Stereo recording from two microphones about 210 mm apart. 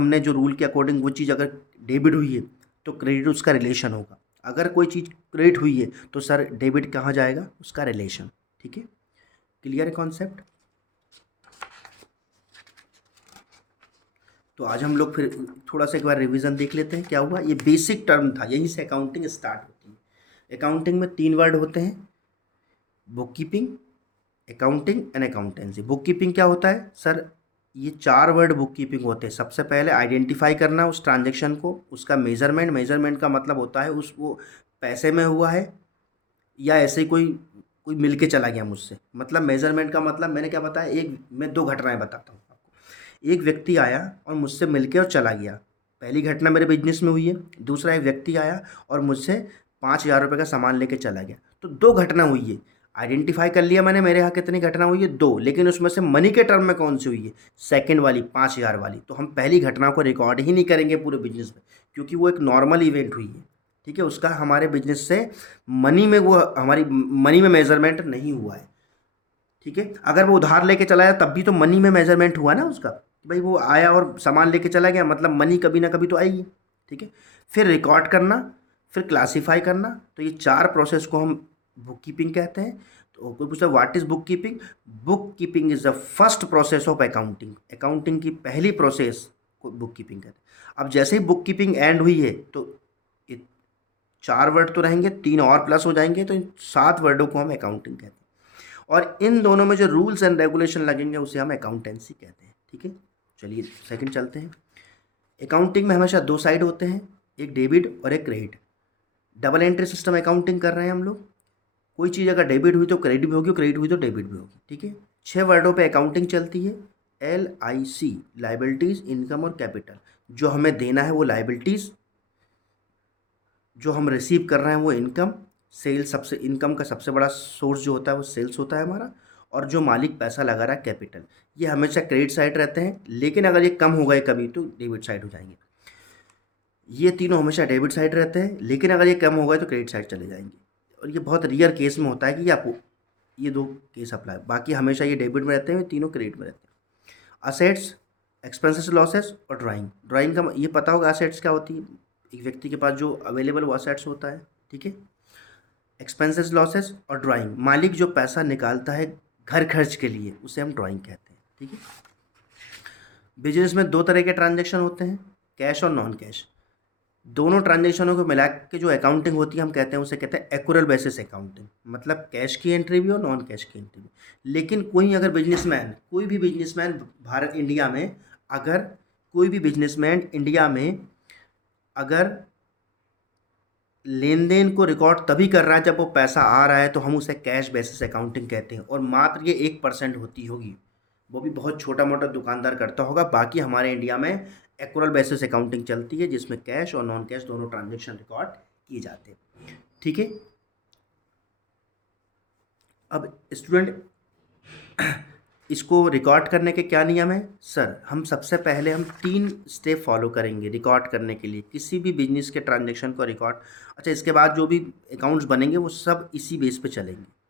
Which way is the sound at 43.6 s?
60° left (ahead or behind).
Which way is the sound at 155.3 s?
50° left (ahead or behind).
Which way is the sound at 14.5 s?
55° left (ahead or behind).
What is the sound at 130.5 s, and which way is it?
Speech, 55° left (ahead or behind).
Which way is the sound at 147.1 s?
55° left (ahead or behind).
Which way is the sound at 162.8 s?
55° left (ahead or behind).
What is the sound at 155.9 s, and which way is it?
Speech, 55° left (ahead or behind).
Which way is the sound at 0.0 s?
55° left (ahead or behind).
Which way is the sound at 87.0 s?
60° left (ahead or behind).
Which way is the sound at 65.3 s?
55° left (ahead or behind).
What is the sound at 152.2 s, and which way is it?
Speech, 55° left (ahead or behind).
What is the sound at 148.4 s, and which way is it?
Speech, 55° left (ahead or behind).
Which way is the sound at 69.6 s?
55° left (ahead or behind).